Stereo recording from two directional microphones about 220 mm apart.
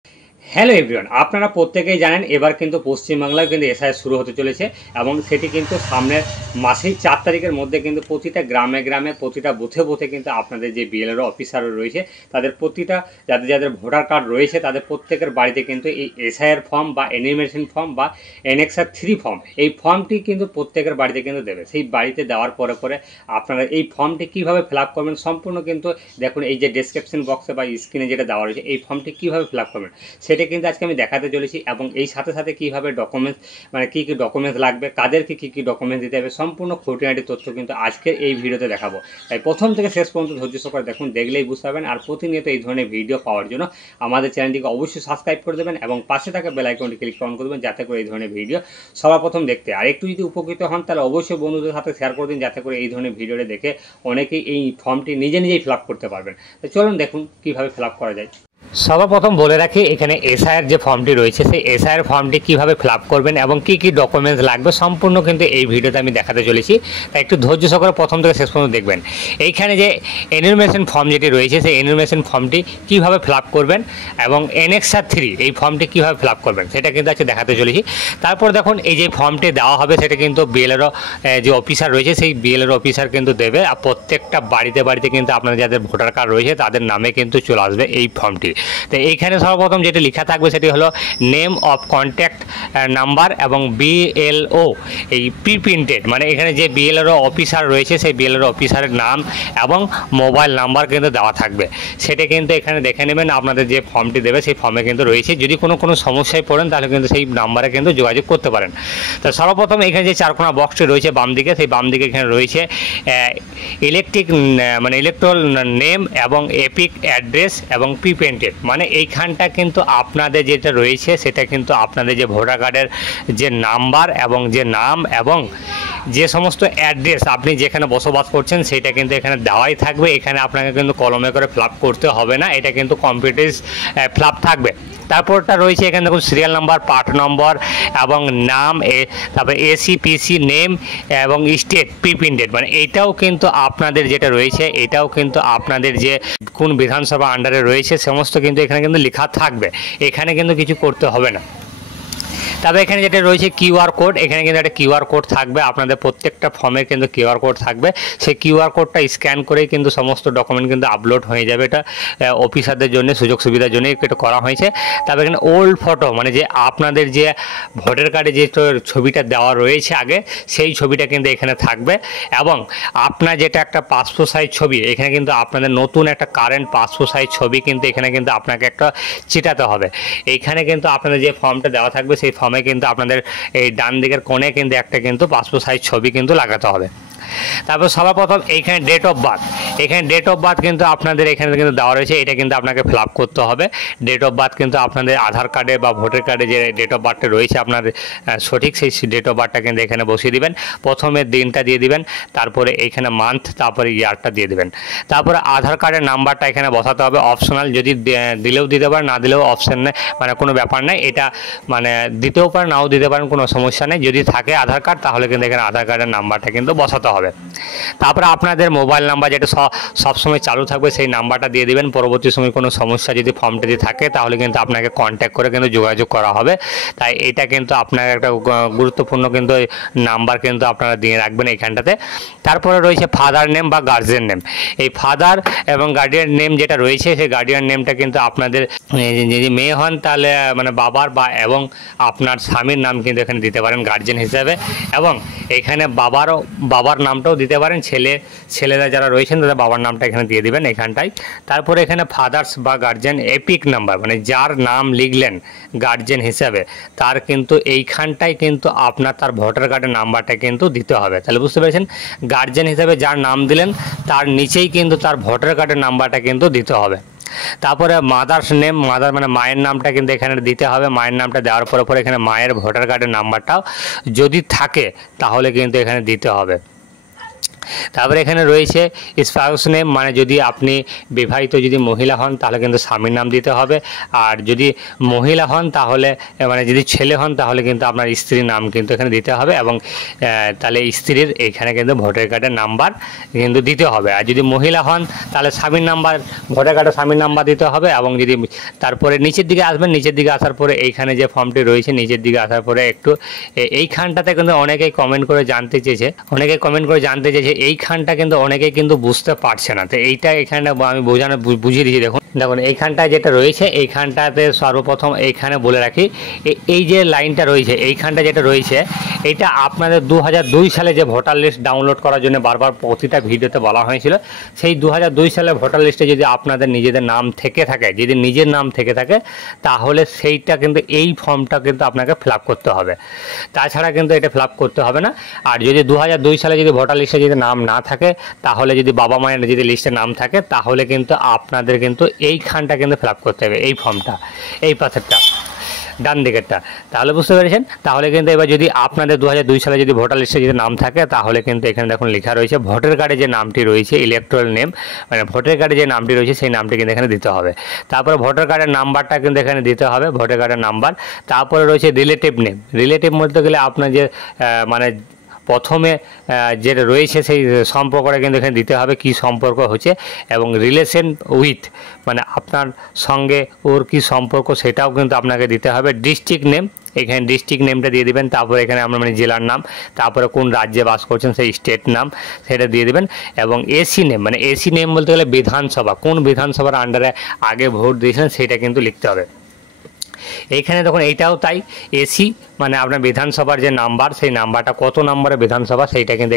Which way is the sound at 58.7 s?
20° left (ahead or behind).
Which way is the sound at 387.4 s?
50° left (ahead or behind).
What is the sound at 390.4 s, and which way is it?
Speech, 50° left (ahead or behind).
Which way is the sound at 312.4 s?
20° left (ahead or behind).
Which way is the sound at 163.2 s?
40° left (ahead or behind).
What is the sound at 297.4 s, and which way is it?
Speech, 35° left (ahead or behind).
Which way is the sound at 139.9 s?
40° left (ahead or behind).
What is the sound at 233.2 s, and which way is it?
Speech, 40° left (ahead or behind).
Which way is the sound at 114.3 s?
30° left (ahead or behind).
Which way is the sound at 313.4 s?
30° left (ahead or behind).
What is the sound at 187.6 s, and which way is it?
Speech, 40° left (ahead or behind).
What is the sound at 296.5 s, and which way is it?
A man's voice, 15° left (ahead or behind).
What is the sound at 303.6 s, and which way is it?
Speech, 40° left (ahead or behind).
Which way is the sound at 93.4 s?
35° left (ahead or behind).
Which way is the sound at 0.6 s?
5° right (ahead or behind).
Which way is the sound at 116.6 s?
40° left (ahead or behind).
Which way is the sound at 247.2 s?
40° left (ahead or behind).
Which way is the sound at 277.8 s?
40° left (ahead or behind).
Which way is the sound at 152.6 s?
40° left (ahead or behind).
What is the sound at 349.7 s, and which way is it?
Speech, 35° left (ahead or behind).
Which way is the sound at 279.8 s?
35° left (ahead or behind).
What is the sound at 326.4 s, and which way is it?
Speech, 40° left (ahead or behind).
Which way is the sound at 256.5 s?
45° left (ahead or behind).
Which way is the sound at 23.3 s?
Centre (ahead or behind).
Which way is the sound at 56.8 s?
5° right (ahead or behind).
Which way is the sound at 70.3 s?
30° left (ahead or behind).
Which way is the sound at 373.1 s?
40° left (ahead or behind).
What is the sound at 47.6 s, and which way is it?
A man's voice, centre (ahead or behind).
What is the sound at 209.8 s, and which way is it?
Speech, 40° left (ahead or behind).